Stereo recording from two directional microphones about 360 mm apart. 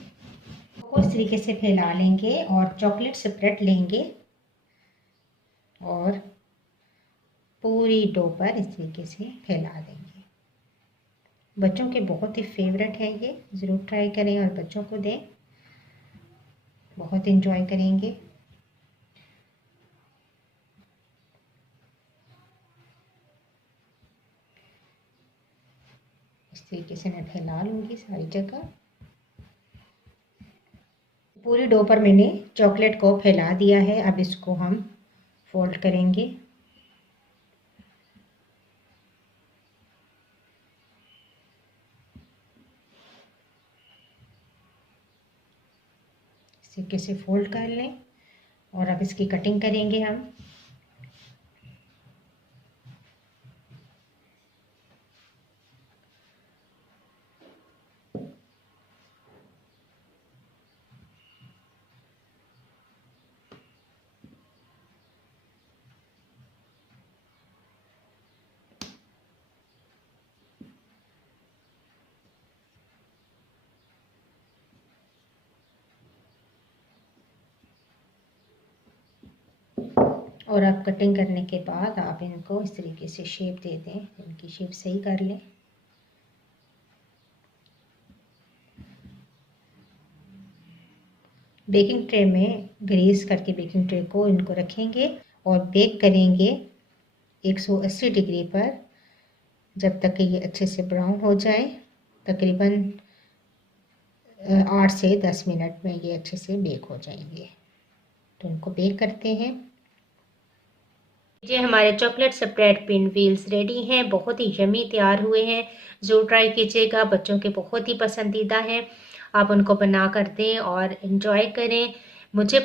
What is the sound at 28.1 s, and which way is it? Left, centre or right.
Speech, left.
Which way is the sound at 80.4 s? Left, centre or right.
Left.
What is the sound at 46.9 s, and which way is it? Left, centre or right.
A woman's voice, left.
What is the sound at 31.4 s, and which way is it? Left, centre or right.
Speech, left.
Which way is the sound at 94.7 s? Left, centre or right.
Left.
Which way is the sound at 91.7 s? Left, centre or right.
Left.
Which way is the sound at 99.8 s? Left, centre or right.
Left.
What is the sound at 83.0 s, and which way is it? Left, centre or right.
A woman's voice, left.